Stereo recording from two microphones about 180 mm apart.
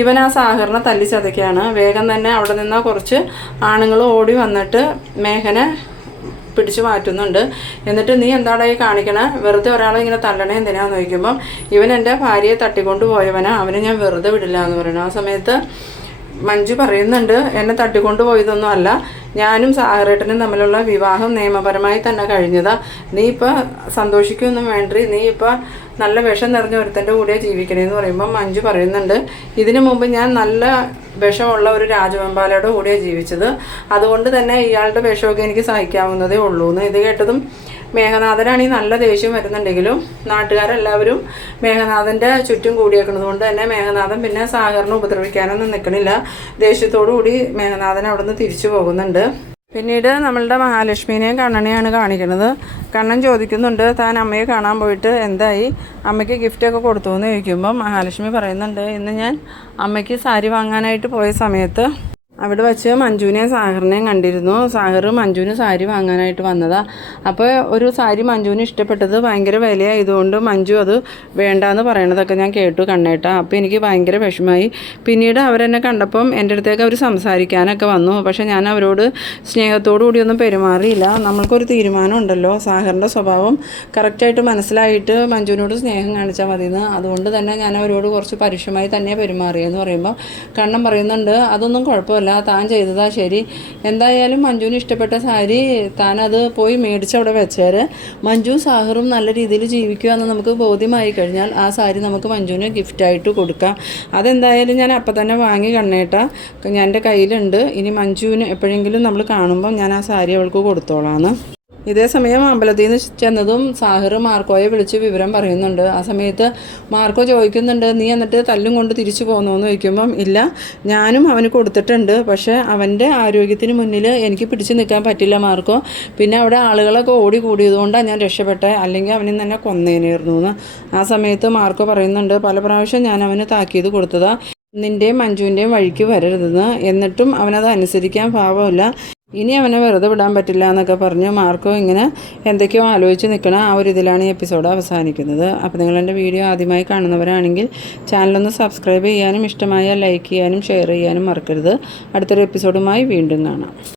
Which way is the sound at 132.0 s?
50° left (ahead or behind).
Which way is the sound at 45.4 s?
15° left (ahead or behind).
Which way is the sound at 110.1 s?
50° left (ahead or behind).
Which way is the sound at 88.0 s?
50° left (ahead or behind).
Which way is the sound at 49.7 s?
10° left (ahead or behind).